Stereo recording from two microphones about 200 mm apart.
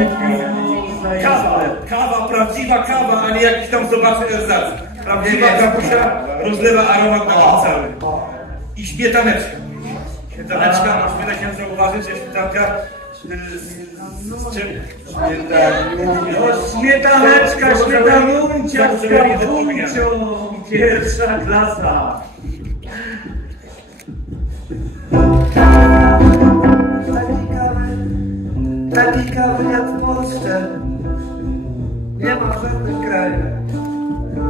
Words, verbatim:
Kawa, kawa, prawdziwa kawa, a nie jakiś tam zobaczy erzac. Prawdziwa kawusia rozlewa aromat na cały. I śmietaneczka. Śmietaneczka, można się zauważyć, że śmietanka z, z czym? Śmietaneczka, śmietanuncia, kawuncio, pierwsza klasa. Takiej kawy, takiej kawy jak w Polsce nie ma w żadnym kraju.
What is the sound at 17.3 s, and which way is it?
Speech, 55° right (ahead or behind).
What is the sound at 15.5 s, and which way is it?
Speech, 55° right (ahead or behind).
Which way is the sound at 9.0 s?
50° right (ahead or behind).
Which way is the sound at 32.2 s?
55° right (ahead or behind).